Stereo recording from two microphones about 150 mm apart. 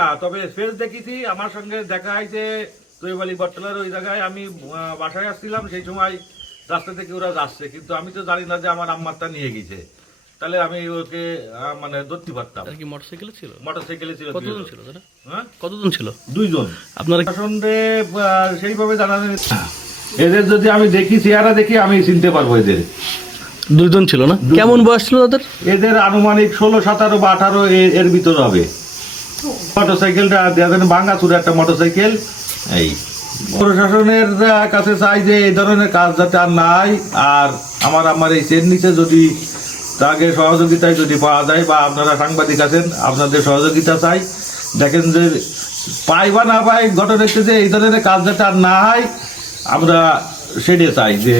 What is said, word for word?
তবে ফেস দেখেছি, আমার সঙ্গে দেখা হয়েছে তৈবালি বটতলার ওই জায়গায়। আমি বাসায় আসছিলাম, সেই সময় রাস্তা থেকে ওরা যাচ্ছে, কিন্তু আমি তো জানি না যে আমার আম্মারটা নিয়ে গেছে, তাহলে আমি ওকে মানে ধরতে পারতাম। কি মোটরসাইকেলে ছিল? মোটরসাইকেলে ছিল। কতজন ছিল তারা? হ্যাঁ, কতজন ছিল? দুইজন। আপনার সঙ্গে সেইভাবে জানা নেই। এদের যদি আমি দেখি, চেহারা দেখি আমি চিনতে পারবো। এদের দুইজন ছিল না? কেমন বয়স ছিল তাদের? এদের আনুমানিক ষোলো সতেরো বা আঠারো এর ভিতর হবে। মোটরসাইকেলটা ভাঙা চুরে একটা মোটরসাইকেল। এই প্রশাসনের কাছে চাই যে এই ধরনের কাজ যাতে আর নাই, আর আমার আমার এই চেন নিচে যদি তাকে সহযোগিতায় যদি পাওয়া যায়, বা আপনারা সাংবাদিক আছেন, আপনাদের সহযোগিতা চাই। দেখেন যে পাই বা না পাই, ঘটনা হচ্ছে যে এই ধরনের কাজ যাতে আর না হয়, আমরা সেটাই চাই যে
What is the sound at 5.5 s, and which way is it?
A man's voice, 35° left (ahead or behind).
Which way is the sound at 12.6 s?
5° left (ahead or behind).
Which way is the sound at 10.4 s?
35° left (ahead or behind).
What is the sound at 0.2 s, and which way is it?
A man's voice, 40° left (ahead or behind).